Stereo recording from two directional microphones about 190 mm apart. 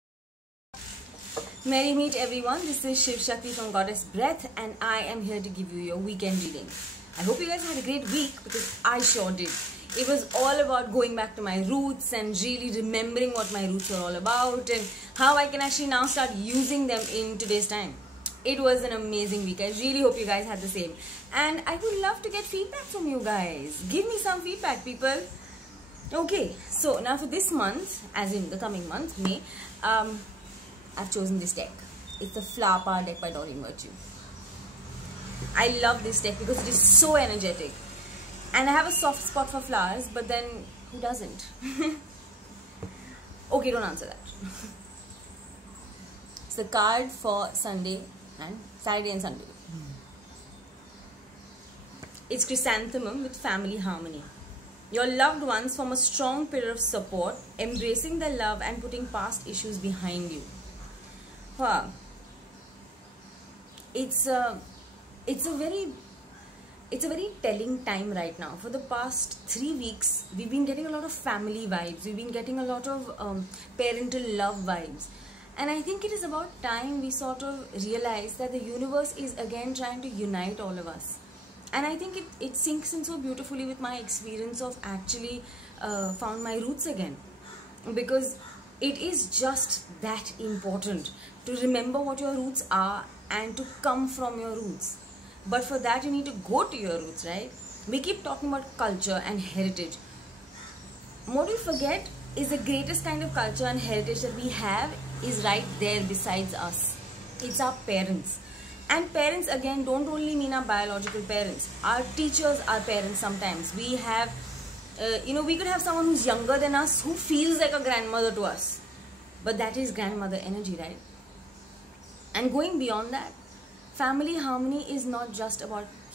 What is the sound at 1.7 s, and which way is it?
A woman's voice, 5° right (ahead or behind).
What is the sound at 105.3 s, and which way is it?
A woman's voice, 5° right (ahead or behind).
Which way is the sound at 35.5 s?
10° right (ahead or behind).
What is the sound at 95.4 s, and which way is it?
Speech, 5° right (ahead or behind).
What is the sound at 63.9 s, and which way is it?
A woman's voice, 5° right (ahead or behind).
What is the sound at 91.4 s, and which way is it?
Speech, 5° right (ahead or behind).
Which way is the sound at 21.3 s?
5° right (ahead or behind).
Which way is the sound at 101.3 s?
5° right (ahead or behind).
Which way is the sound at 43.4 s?
5° right (ahead or behind).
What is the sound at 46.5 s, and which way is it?
A woman's voice, 20° right (ahead or behind).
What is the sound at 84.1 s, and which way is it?
Speech, centre (ahead or behind).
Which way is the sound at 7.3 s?
5° right (ahead or behind).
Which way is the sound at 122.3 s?
5° right (ahead or behind).